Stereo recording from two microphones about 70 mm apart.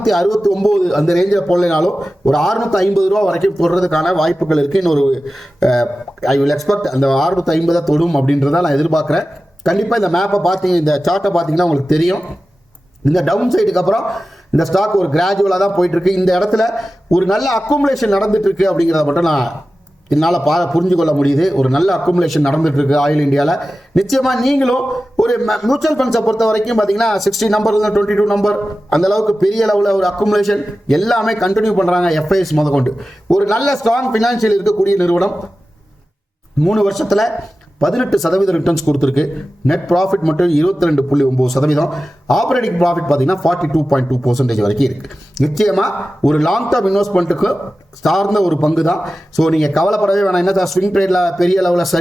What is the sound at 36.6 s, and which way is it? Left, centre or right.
Speech, centre.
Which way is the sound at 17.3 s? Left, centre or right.
Centre.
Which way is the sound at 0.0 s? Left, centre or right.
Centre.